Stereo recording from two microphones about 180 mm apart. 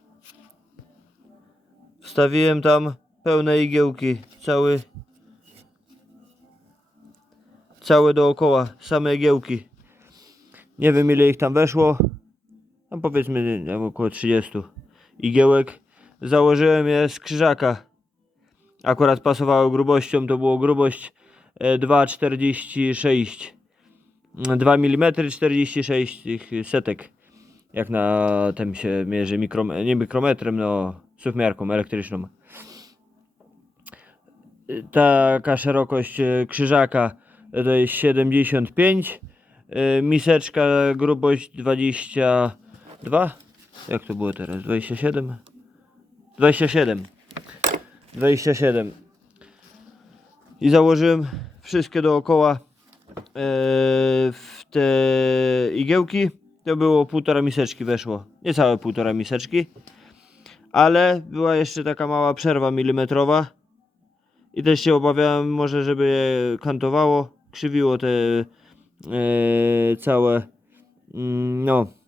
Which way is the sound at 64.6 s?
Centre (ahead or behind).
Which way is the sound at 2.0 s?
Centre (ahead or behind).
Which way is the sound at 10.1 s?
20° right (ahead or behind).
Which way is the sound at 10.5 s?
10° right (ahead or behind).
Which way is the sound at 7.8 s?
Centre (ahead or behind).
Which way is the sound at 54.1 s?
Centre (ahead or behind).